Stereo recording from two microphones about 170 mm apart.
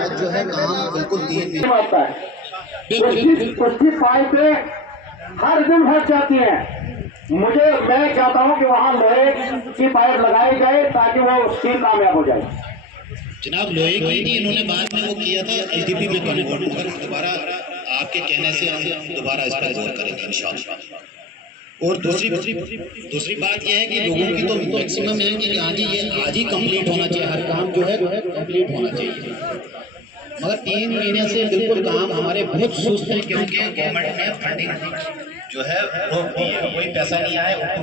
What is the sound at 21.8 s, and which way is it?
A man's voice, 50° right (ahead or behind).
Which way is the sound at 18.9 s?
55° right (ahead or behind).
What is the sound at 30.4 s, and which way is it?
A man's voice, 25° right (ahead or behind).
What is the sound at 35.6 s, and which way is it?
A man's voice, 30° right (ahead or behind).